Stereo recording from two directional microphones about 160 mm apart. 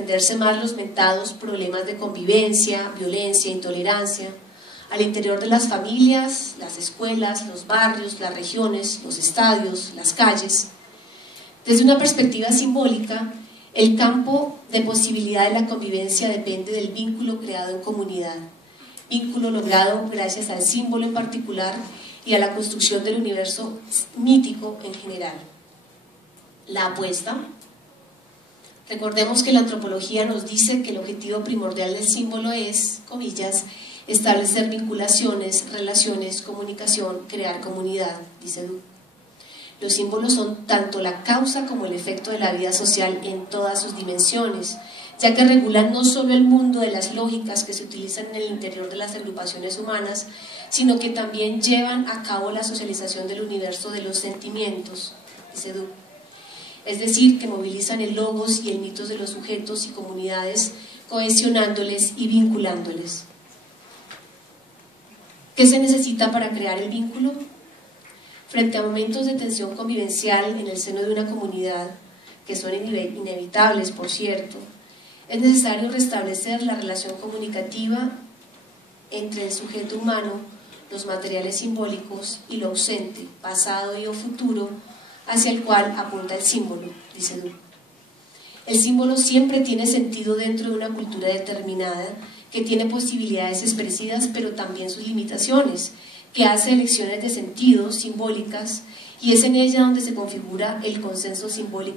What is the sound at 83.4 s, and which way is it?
A woman's voice, 30° left (ahead or behind).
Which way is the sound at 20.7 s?
30° left (ahead or behind).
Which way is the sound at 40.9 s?
30° left (ahead or behind).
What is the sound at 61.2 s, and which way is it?
A woman's voice, 30° left (ahead or behind).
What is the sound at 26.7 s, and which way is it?
A woman's voice, 30° left (ahead or behind).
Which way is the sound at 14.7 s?
30° left (ahead or behind).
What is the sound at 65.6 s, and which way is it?
A woman's voice, 30° left (ahead or behind).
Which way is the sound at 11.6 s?
30° left (ahead or behind).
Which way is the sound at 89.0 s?
30° left (ahead or behind).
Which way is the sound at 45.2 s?
30° left (ahead or behind).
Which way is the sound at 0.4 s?
30° left (ahead or behind).